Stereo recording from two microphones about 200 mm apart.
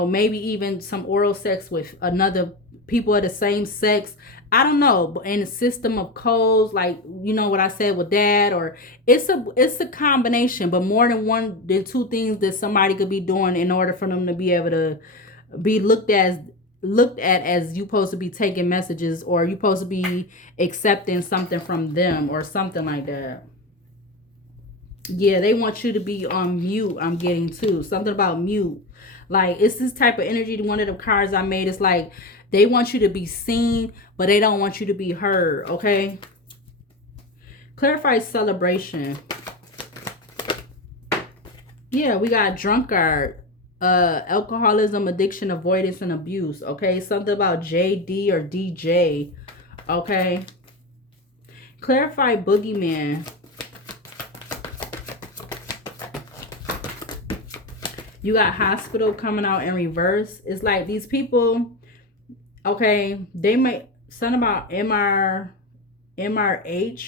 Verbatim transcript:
maybe even some oral sex with another people of the same sex. I don't know, but in a system of codes, like, you know what I said with that, or it's a it's a combination, but more than one than two things that somebody could be doing in order for them to be able to be looked as looked at as you supposed to be taking messages, or you supposed to be accepting something from them or something like that. Yeah, they want you to be on mute. I'm getting too something about mute. Like, it's this type of energy. One of the cards I made, it's like they want you to be seen, but they don't want you to be heard, okay? Clarify celebration. Yeah, we got drunkard, uh, alcoholism, addiction, avoidance, and abuse, okay? Something about J D or D J, okay? Clarify boogeyman. You got hospital coming out in reverse. It's like these people, okay, they may, something about M R, M R H.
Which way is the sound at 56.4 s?
20° left (ahead or behind).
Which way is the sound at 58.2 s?
45° left (ahead or behind).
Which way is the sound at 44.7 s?
45° left (ahead or behind).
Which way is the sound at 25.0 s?
45° left (ahead or behind).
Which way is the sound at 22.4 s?
45° left (ahead or behind).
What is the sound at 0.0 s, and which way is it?
A woman's voice, 50° left (ahead or behind).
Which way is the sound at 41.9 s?
45° left (ahead or behind).